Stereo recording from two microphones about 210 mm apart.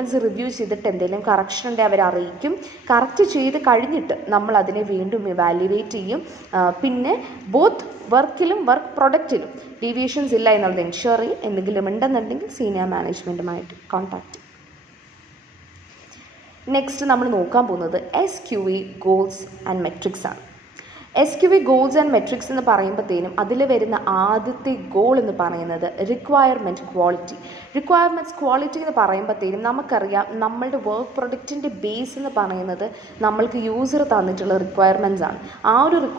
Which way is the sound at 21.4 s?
15° right (ahead or behind).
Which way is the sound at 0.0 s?
20° right (ahead or behind).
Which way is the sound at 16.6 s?
20° right (ahead or behind).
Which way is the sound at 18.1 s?
20° right (ahead or behind).